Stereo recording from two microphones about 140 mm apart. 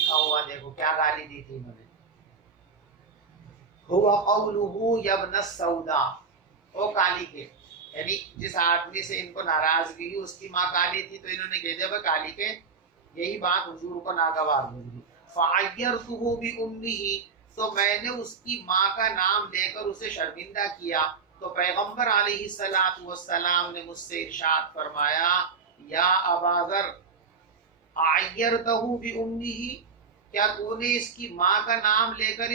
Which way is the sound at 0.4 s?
70° left (ahead or behind).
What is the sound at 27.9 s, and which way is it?
Speech, 80° left.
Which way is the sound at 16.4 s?
70° left (ahead or behind).